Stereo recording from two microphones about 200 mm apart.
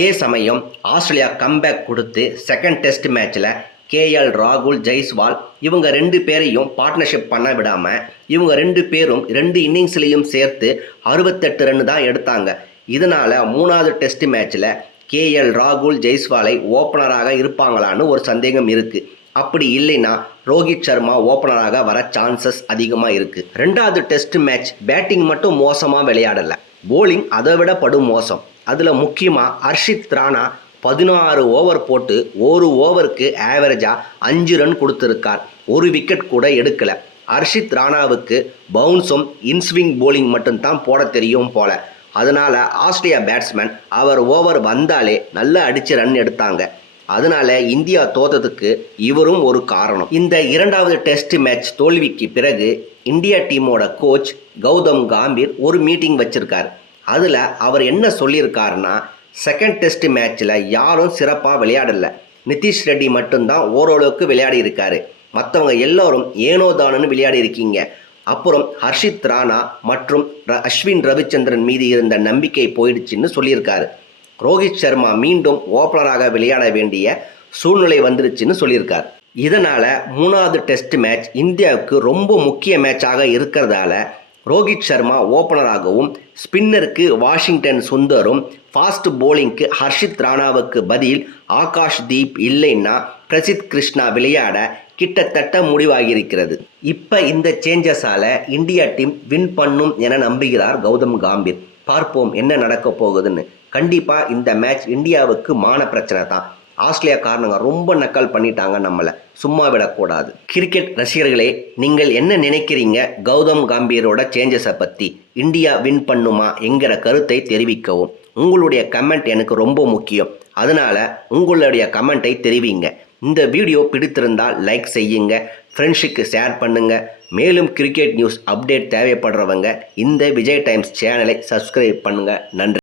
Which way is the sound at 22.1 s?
40° left (ahead or behind).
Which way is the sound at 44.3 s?
45° left (ahead or behind).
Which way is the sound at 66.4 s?
45° left (ahead or behind).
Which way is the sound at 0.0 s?
45° left (ahead or behind).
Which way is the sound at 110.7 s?
45° left (ahead or behind).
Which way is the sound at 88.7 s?
45° left (ahead or behind).